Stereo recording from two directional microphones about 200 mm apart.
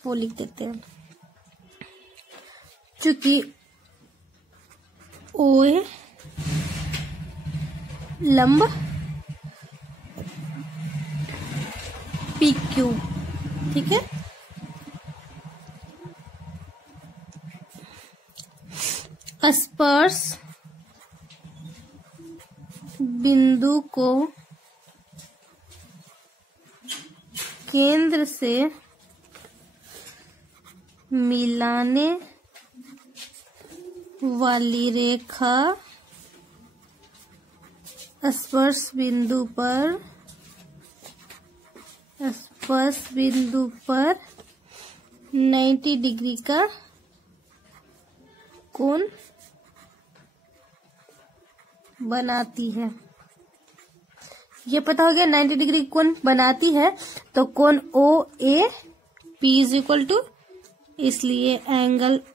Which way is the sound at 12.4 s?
Centre (ahead or behind).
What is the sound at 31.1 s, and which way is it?
Speech, 10° right (ahead or behind).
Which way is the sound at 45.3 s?
25° right (ahead or behind).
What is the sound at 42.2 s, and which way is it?
Speech, 10° right (ahead or behind).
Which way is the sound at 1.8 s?
40° right (ahead or behind).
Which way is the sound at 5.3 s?
40° right (ahead or behind).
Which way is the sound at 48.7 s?
20° right (ahead or behind).